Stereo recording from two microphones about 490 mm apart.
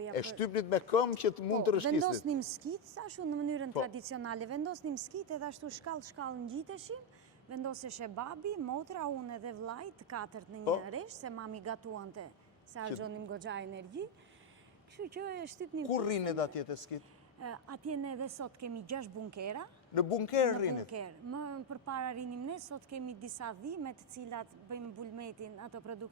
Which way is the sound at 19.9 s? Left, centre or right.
Left.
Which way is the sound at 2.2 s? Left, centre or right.
Right.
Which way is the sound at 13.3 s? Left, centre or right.
Right.